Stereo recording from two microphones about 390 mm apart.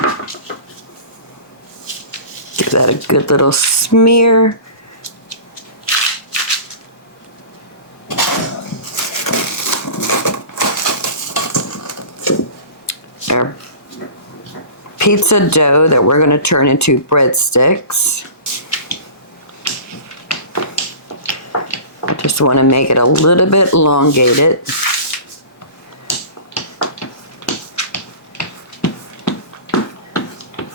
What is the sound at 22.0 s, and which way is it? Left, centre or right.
Speech, left.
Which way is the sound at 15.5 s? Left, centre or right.
Left.